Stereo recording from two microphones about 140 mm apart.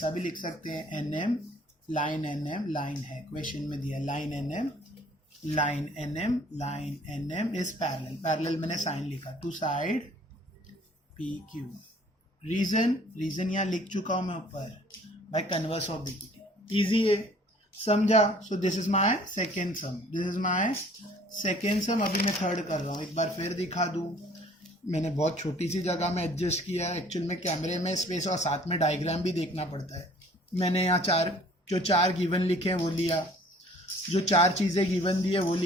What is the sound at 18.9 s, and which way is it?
Speech, 45° left (ahead or behind).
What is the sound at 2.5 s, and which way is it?
Speech, 75° left (ahead or behind).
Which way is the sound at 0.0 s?
65° left (ahead or behind).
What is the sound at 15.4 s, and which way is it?
Speech, 45° left (ahead or behind).